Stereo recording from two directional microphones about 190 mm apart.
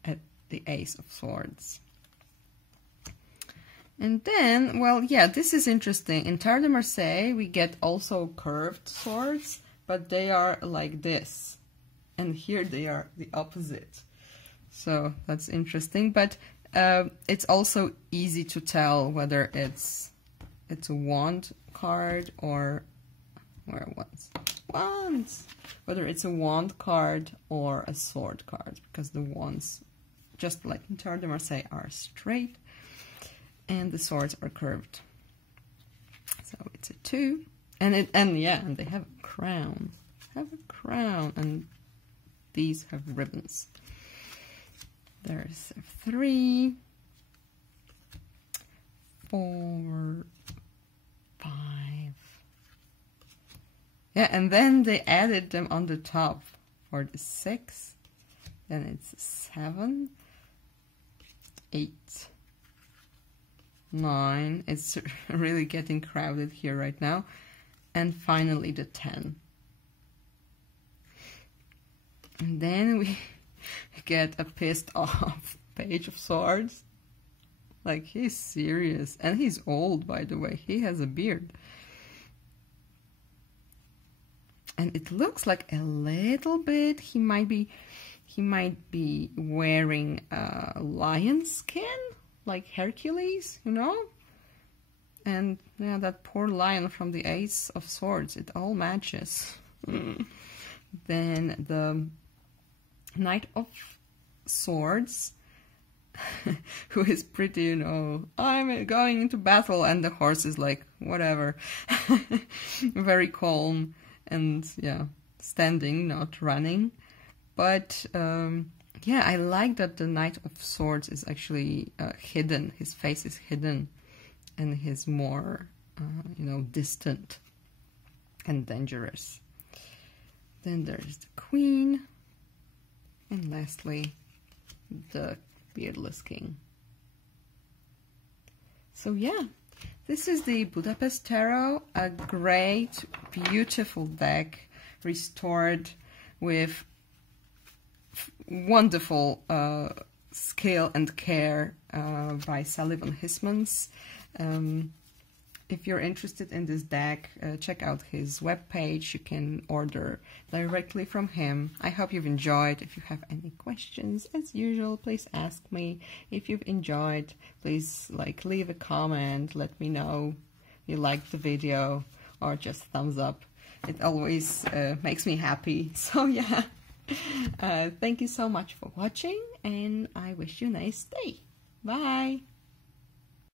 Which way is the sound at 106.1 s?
50° left (ahead or behind).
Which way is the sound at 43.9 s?
50° left (ahead or behind).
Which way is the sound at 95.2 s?
45° left (ahead or behind).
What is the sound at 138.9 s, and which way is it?
Speech, 40° left (ahead or behind).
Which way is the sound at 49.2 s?
50° left (ahead or behind).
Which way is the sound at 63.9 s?
50° left (ahead or behind).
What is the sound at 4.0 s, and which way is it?
Speech, 50° left (ahead or behind).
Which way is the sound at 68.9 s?
45° left (ahead or behind).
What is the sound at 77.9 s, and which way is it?
Speech, 45° left (ahead or behind).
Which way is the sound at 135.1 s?
45° left (ahead or behind).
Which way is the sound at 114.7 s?
45° left (ahead or behind).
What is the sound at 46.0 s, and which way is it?
Speech, 45° left (ahead or behind).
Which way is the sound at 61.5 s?
45° left (ahead or behind).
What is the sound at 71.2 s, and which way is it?
Sniff, 50° left (ahead or behind).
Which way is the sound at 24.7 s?
40° left (ahead or behind).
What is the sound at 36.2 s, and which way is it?
Speech, 45° left (ahead or behind).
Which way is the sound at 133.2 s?
50° left (ahead or behind).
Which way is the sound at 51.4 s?
45° left (ahead or behind).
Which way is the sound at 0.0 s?
40° left (ahead or behind).